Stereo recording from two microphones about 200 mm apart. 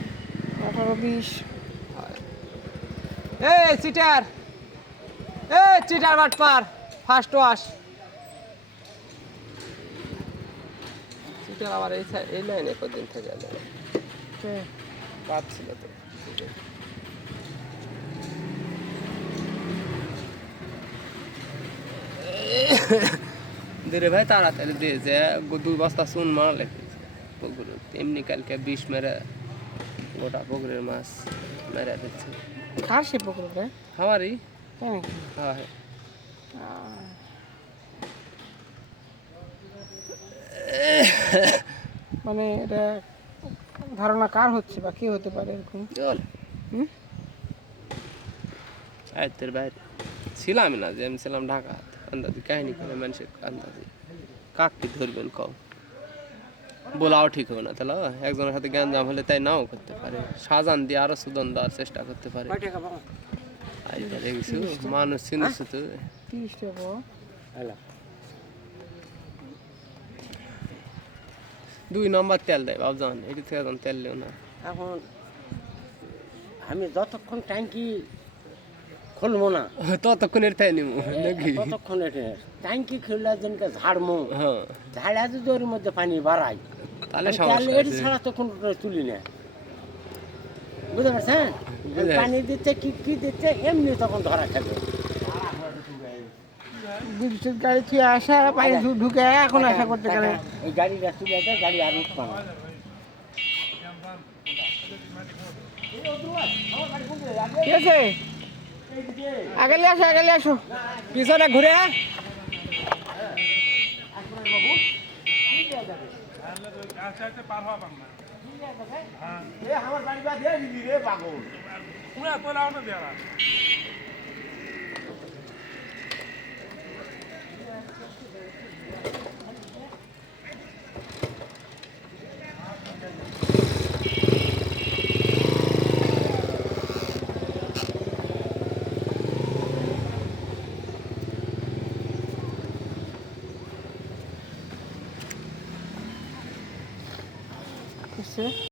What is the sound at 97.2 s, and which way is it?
Speech, 25° right (ahead or behind).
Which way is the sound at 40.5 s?
40° right (ahead or behind).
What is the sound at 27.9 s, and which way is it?
Speech, 45° right (ahead or behind).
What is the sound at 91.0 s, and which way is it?
Speech, 25° right (ahead or behind).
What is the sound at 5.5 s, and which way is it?
Speech, 15° right (ahead or behind).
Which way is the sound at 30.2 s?
45° right (ahead or behind).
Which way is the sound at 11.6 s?
20° right (ahead or behind).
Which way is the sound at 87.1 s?
40° right (ahead or behind).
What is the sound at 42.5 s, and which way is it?
Speech, 25° right (ahead or behind).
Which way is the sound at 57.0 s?
40° right (ahead or behind).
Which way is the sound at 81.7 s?
25° right (ahead or behind).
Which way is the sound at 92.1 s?
40° right (ahead or behind).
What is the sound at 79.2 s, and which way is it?
Speech, 25° right (ahead or behind).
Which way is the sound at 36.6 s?
30° right (ahead or behind).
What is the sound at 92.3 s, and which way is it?
Speech, 20° right (ahead or behind).